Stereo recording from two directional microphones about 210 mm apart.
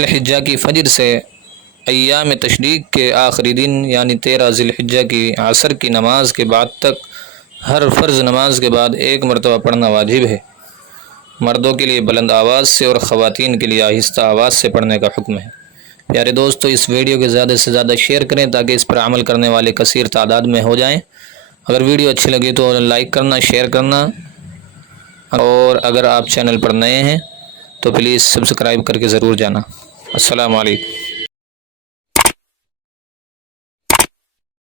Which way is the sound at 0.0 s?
45° right (ahead or behind).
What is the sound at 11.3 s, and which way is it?
Speech, 45° right (ahead or behind).